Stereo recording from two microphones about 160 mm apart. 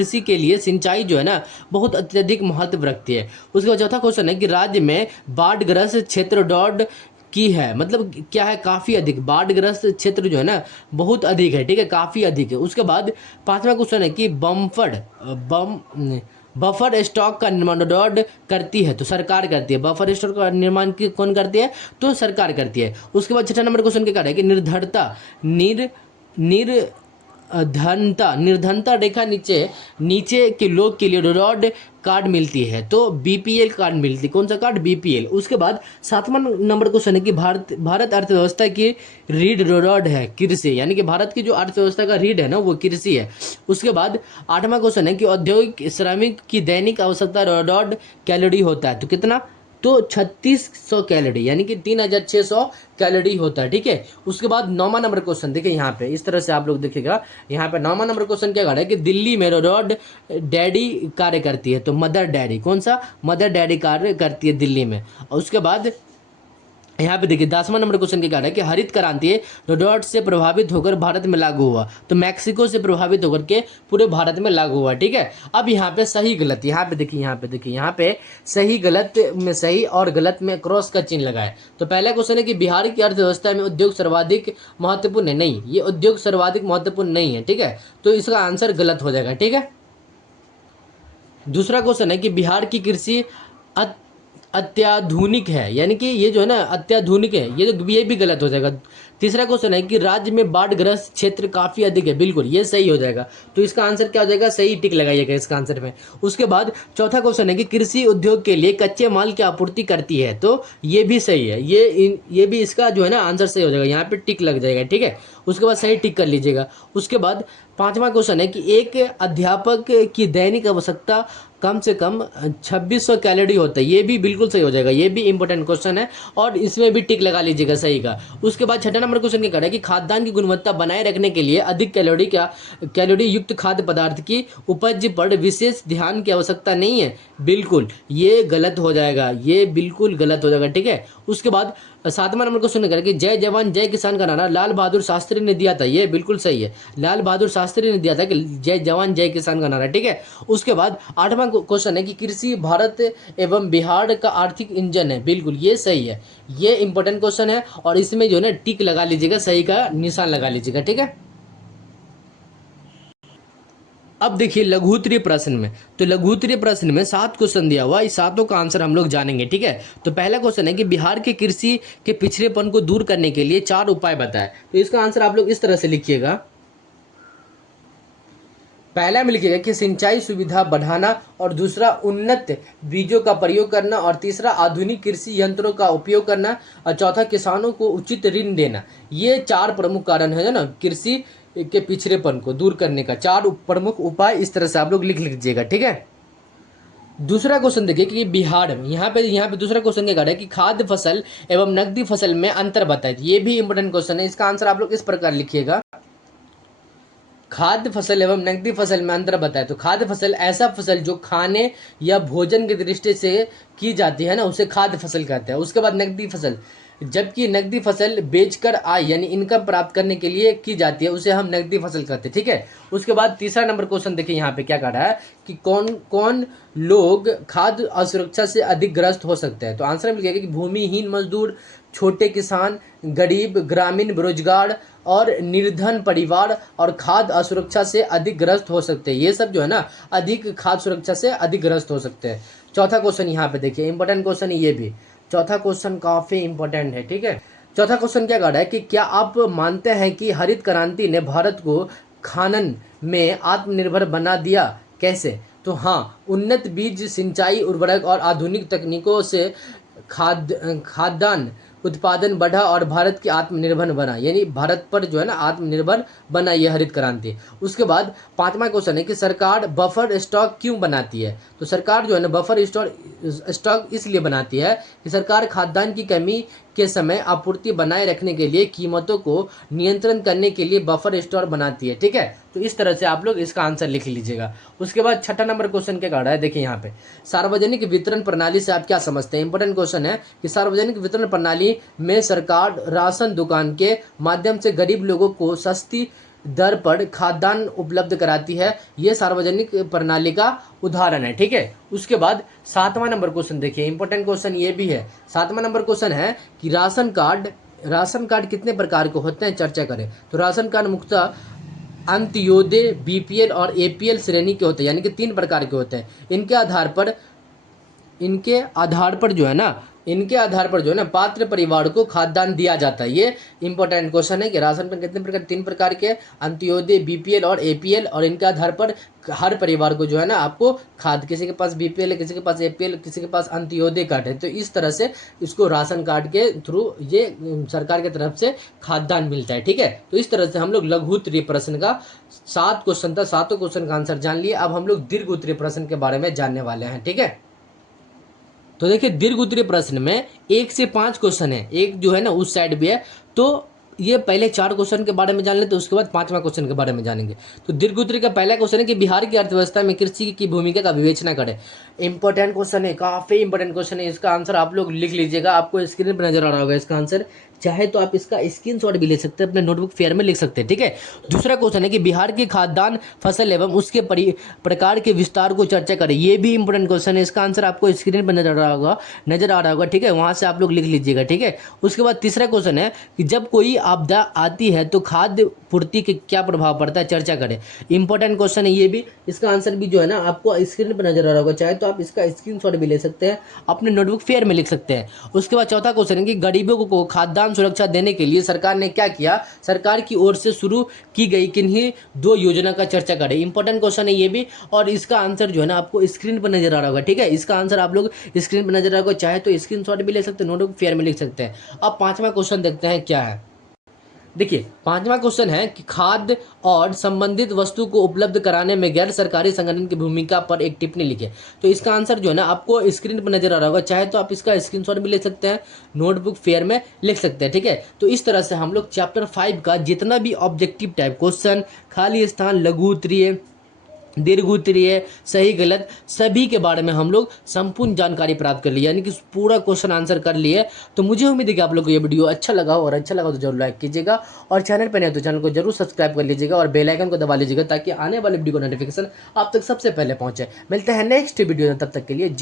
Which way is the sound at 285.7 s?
10° left (ahead or behind).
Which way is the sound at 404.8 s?
50° left (ahead or behind).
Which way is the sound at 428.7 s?
40° left (ahead or behind).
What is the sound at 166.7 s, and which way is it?
Speech, 55° left (ahead or behind).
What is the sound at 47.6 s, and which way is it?
Speech, 55° left (ahead or behind).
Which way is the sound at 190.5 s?
30° left (ahead or behind).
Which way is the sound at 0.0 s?
45° left (ahead or behind).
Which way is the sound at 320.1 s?
25° left (ahead or behind).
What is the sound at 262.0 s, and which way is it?
Speech, 25° left (ahead or behind).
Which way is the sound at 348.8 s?
35° left (ahead or behind).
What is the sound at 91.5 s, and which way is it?
Speech, 40° left (ahead or behind).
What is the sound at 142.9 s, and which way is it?
Speech, 40° left (ahead or behind).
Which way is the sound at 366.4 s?
55° left (ahead or behind).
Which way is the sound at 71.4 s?
55° left (ahead or behind).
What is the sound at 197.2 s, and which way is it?
Speech, 25° left (ahead or behind).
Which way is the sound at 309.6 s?
25° left (ahead or behind).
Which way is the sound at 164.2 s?
50° left (ahead or behind).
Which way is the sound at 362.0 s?
20° left (ahead or behind).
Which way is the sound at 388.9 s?
60° left (ahead or behind).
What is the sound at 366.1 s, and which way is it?
Speech, 35° left (ahead or behind).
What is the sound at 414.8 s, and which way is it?
Speech, 30° left (ahead or behind).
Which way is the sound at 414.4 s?
10° left (ahead or behind).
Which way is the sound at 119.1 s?
40° left (ahead or behind).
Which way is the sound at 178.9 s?
25° left (ahead or behind).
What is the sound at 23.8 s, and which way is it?
Speech, 55° left (ahead or behind).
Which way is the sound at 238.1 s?
20° left (ahead or behind).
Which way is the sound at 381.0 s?
55° left (ahead or behind).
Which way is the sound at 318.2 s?
25° left (ahead or behind).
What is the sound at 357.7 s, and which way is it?
Speech, 35° left (ahead or behind).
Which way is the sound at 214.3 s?
25° left (ahead or behind).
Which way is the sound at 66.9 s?
50° left (ahead or behind).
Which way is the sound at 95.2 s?
45° left (ahead or behind).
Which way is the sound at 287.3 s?
25° left (ahead or behind).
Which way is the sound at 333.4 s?
25° left (ahead or behind).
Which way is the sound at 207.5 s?
30° left (ahead or behind).